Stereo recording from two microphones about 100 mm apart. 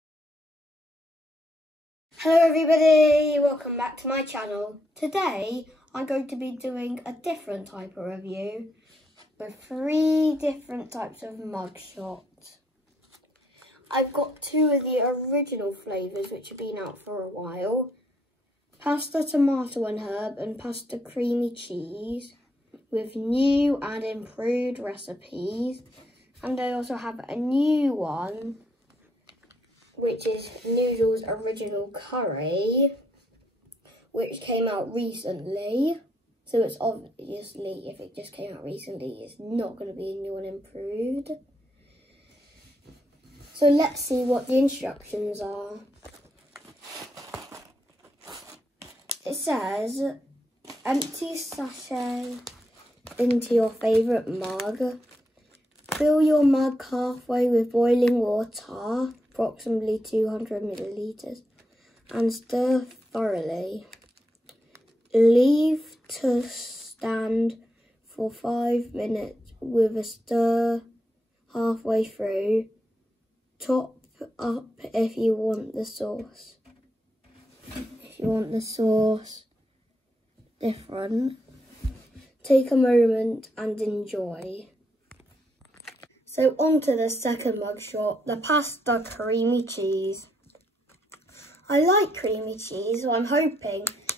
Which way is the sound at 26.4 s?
10° right (ahead or behind).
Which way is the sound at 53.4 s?
Centre (ahead or behind).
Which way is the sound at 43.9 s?
35° right (ahead or behind).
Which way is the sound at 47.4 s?
30° right (ahead or behind).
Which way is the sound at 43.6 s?
50° right (ahead or behind).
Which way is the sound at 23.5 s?
10° right (ahead or behind).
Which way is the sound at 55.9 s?
Centre (ahead or behind).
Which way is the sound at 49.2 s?
Centre (ahead or behind).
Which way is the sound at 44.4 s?
15° right (ahead or behind).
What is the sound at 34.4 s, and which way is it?
A woman's voice, 60° right (ahead or behind).